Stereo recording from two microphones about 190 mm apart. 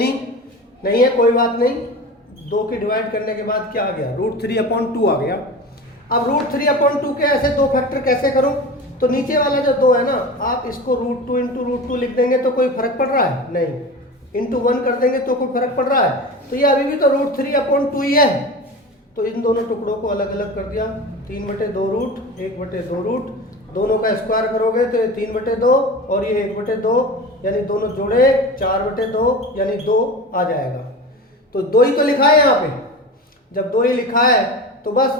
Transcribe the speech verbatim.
नहीं नहीं है, कोई बात नहीं। दो के डिवाइड करने के बाद क्या आ गया, रूट थ्री अपॉन टू आ गया। अब रूट थ्री अपॉन टू के ऐसे दो फैक्टर कैसे करूं, तो नीचे वाला जो दो है ना, आप इसको root two into root two लिख देंगे तो कोई फर्क पड़ रहा है नहीं, इंटू वन कर देंगे तो कोई फर्क पड़ रहा है, तो ये अभी भी तो रूट थ्री अपॉन टू ही है। तो इन दोनों टुकड़ों को अलग अलग कर दिया, तीन बटे दो रूट एक बटे दो रूट, दोनों का स्क्वायर करोगे तो ये तीन बटे दो और ये एक बटे दो, यानी दोनों जोड़े चार बटे दो, यानी दो आ जाएगा। तो दो ही तो लिखा है यहाँ पे, जब दो ही लिखा है तो बस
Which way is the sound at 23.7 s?
45° left (ahead or behind).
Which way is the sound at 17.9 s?
50° left (ahead or behind).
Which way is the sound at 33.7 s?
50° left (ahead or behind).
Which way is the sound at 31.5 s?
50° left (ahead or behind).